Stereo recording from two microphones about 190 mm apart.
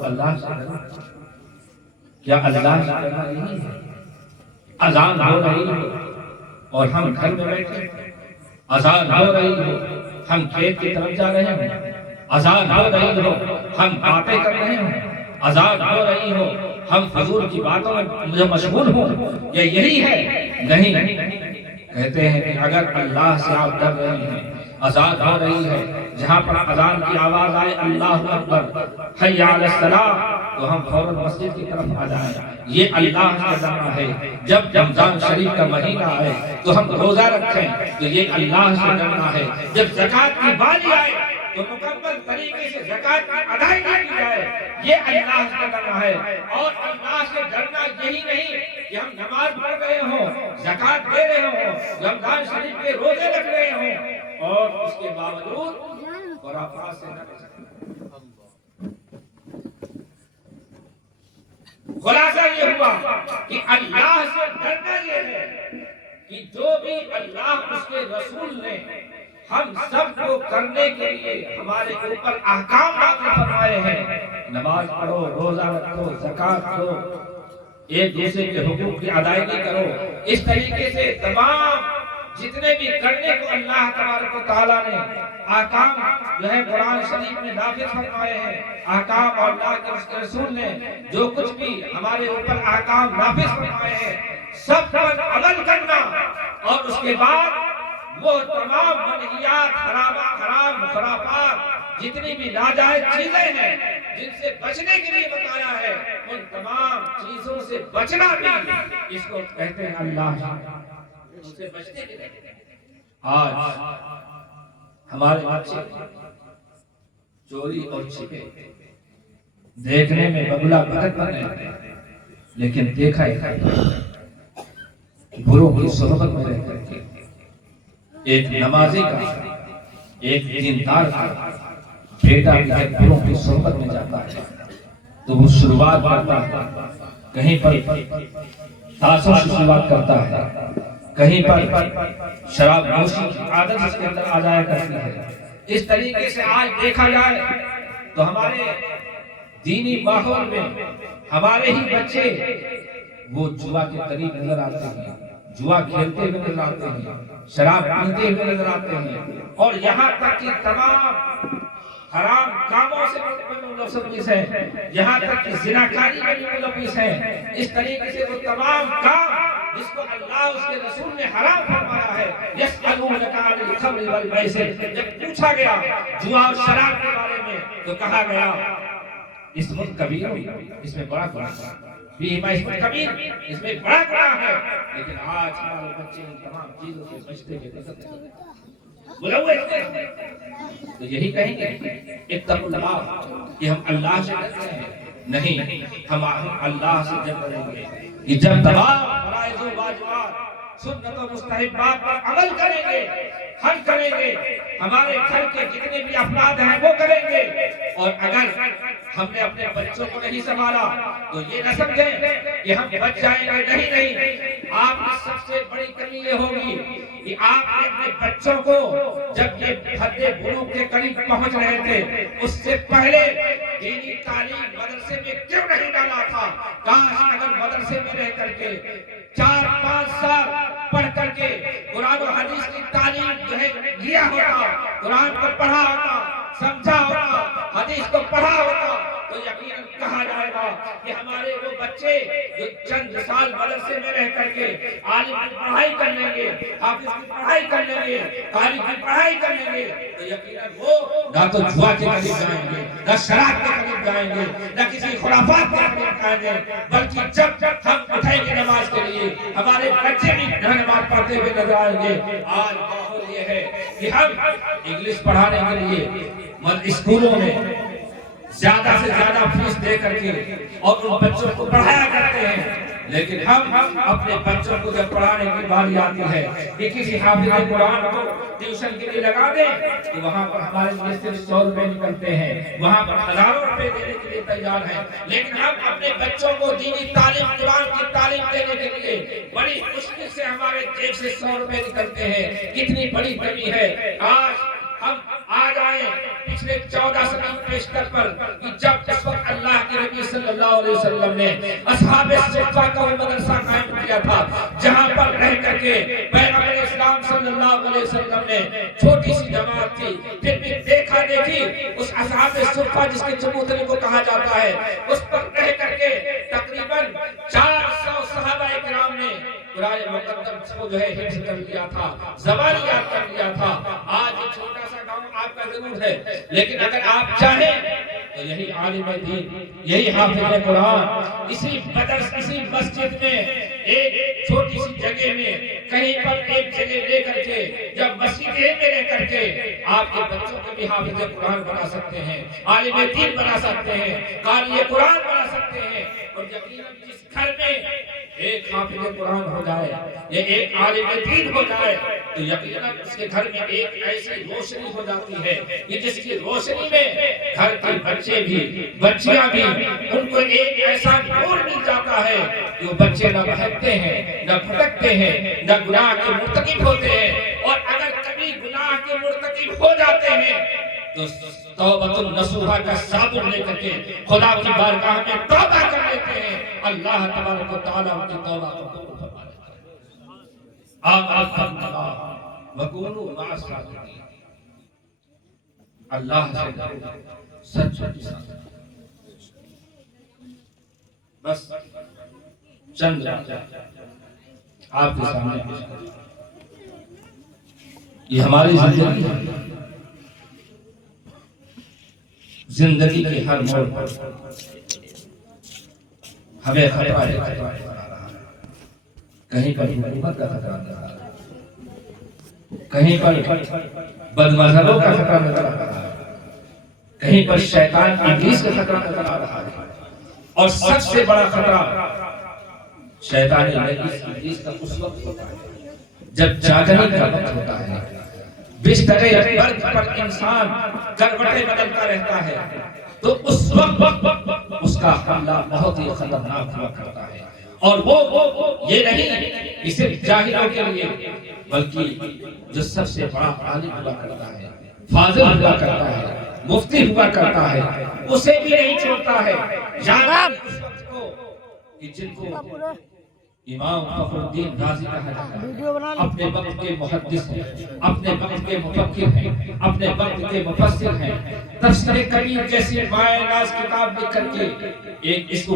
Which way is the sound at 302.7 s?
55° right (ahead or behind).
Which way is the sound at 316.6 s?
55° right (ahead or behind).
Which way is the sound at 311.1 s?
50° right (ahead or behind).